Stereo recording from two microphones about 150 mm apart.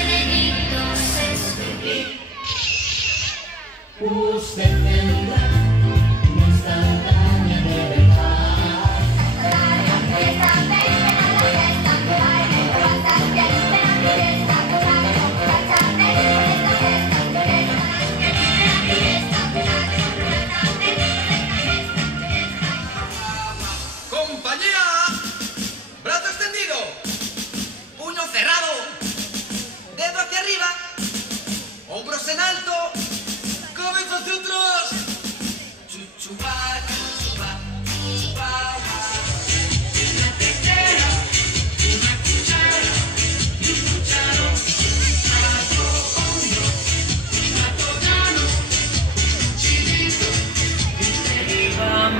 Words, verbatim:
Usted tendrá una instantánea de verdad. La empresa Pérez, la fiesta actual, hasta el cielo, la fiesta actual, la chapela, la fiesta actual, la fiesta actual, ¡compañía! Brazo extendido, puño cerrado, dedo hacia arriba, hombros en alto. ¡Cabeza hacia atrás! Chuchupa, chuchupa, chuchupa. Una tijera, una cuchara y un cucharo. Cuatro hombros, un gato llano, un chilito, un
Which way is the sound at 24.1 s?
10° right (ahead or behind).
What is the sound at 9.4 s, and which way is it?
Music, 35° right (ahead or behind).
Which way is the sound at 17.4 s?
35° right (ahead or behind).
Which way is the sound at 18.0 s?
15° right (ahead or behind).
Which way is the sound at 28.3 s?
10° right (ahead or behind).